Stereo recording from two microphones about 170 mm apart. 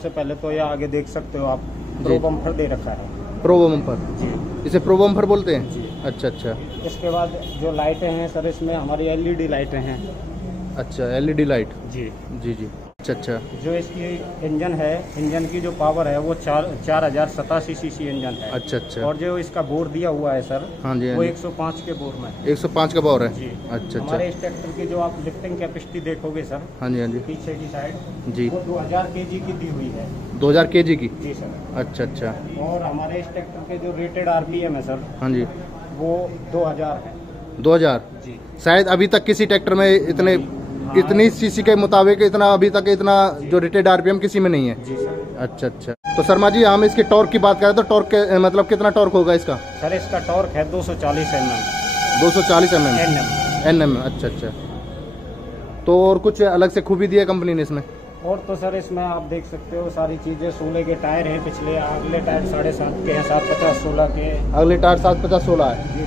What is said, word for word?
सबसे पहले तो ये आगे देख सकते हो आप, प्रो बम्पर दे रखा है। प्रो बम्पर जी, इसे प्रो बम्पर बोलते हैं जी। अच्छा अच्छा। इसके बाद जो लाइटें हैं सर, इसमें हमारी एलईडी लाइटें हैं। अच्छा, एलईडी लाइट जी जी जी। अच्छा अच्छा। जो इसकी इंजन है, इंजन की जो पावर है वो चार चार हजार सतासी सीसी इंजन है। अच्छा अच्छा। और जो इसका बोर दिया हुआ है सर, हाँ जी, वो एक सौ पाँच के बोर में एक सौ पाँच का बोर है जी। अच्छा अच्छा। हमारे इस ट्रैक्टर की जो आप लिफ्टिंग कैपेसिटी देखोगे सर, हाँ जी हाँ जी, पीछे की साइड जी, वो दो हजार के जी की दी हुई है। दो हजार के जी की जी सर। अच्छा अच्छा। और हमारे इस ट्रैक्टर के जो रेटेड आरपीएम है सर, हाँ जी, वो दो हजार है। दो हजार जी। शायद अभी तक किसी ट्रैक्टर में इतने इतनी सीसी के मुताबिक इतना अभी तक इतना जो रेटेड आरपीएम किसी में नहीं है जी सर। अच्छा अच्छा। तो शर्मा जी, हम इसके टॉर्क की बात करें तो टॉर्क के मतलब कितना टॉर्क होगा इसका? सर इसका टॉर्क है दो सौ चालीस एम एम। दो सौ चालीस एम एम एन एम। अच्छा अच्छा। तो और कुछ अलग से खूबी दी है कंपनी ने इसमें? और तो सर इसमें आप देख सकते हो सारी चीजें, सोलह के टायर हैं पिछले, अगले टायर साढ़े सात के हैं, सात पचास सोलह के। अगले टायर सात पचास सोलह है।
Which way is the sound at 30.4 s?
5° right (ahead or behind).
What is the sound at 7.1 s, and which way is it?
Speech, 15° left (ahead or behind).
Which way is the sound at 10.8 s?
Centre (ahead or behind).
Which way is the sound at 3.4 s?
5° right (ahead or behind).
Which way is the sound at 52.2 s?
Centre (ahead or behind).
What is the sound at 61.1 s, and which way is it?
Speech, 45° left (ahead or behind).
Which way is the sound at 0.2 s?
5° left (ahead or behind).